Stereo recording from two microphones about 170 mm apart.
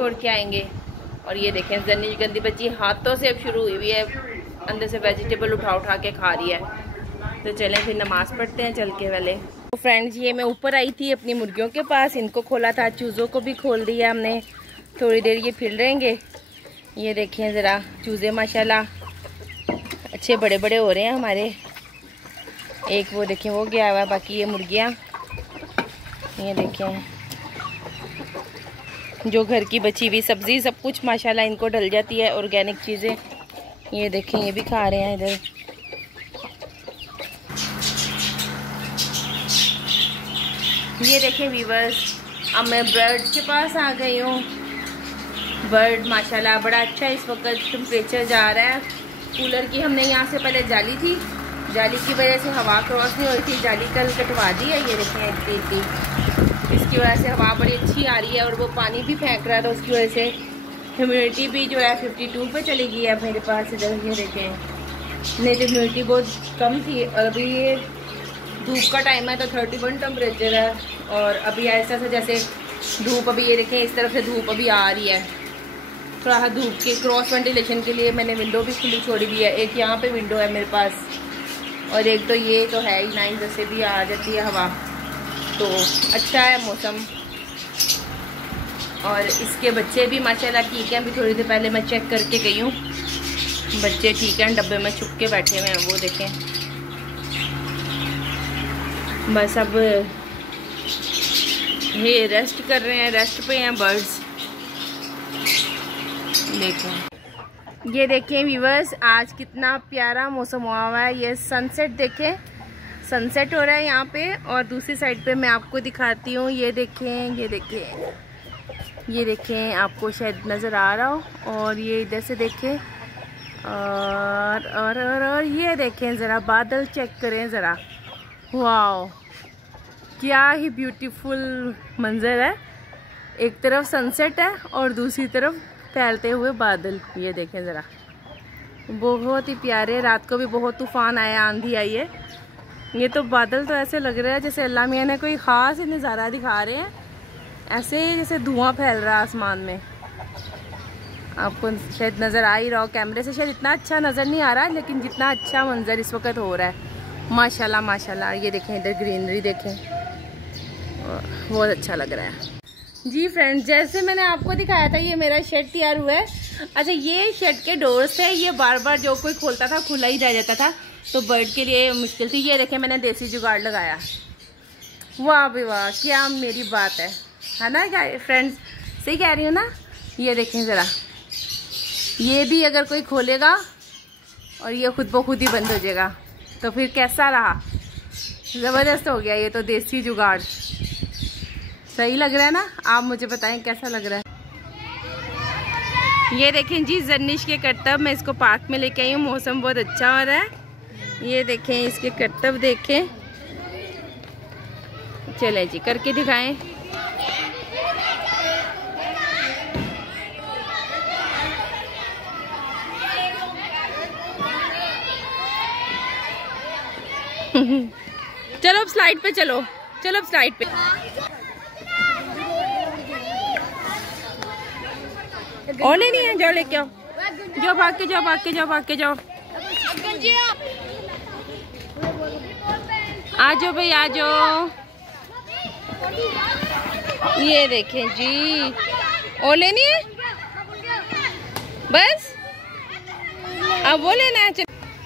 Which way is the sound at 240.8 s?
65° left (ahead or behind).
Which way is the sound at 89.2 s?
5° right (ahead or behind).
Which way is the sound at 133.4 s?
20° left (ahead or behind).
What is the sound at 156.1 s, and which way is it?
Speech, 15° left (ahead or behind).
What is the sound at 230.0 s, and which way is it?
Speech, 35° right (ahead or behind).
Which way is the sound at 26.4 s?
5° right (ahead or behind).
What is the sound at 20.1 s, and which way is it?
Speech, 5° right (ahead or behind).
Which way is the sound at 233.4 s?
Centre (ahead or behind).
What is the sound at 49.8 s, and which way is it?
A woman's voice, 20° right (ahead or behind).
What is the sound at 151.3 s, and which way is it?
A woman's voice, 15° left (ahead or behind).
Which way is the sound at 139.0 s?
15° left (ahead or behind).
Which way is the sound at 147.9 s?
20° left (ahead or behind).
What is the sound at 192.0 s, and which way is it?
A woman's voice, 20° left (ahead or behind).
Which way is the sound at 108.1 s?
10° right (ahead or behind).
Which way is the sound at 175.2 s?
20° right (ahead or behind).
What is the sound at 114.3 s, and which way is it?
Speech, centre (ahead or behind).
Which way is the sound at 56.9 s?
15° right (ahead or behind).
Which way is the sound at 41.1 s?
10° right (ahead or behind).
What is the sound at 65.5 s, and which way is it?
A woman's voice, 15° right (ahead or behind).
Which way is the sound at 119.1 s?
15° left (ahead or behind).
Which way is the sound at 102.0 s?
5° right (ahead or behind).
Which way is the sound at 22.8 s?
5° right (ahead or behind).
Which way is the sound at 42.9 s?
10° right (ahead or behind).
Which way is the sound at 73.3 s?
15° right (ahead or behind).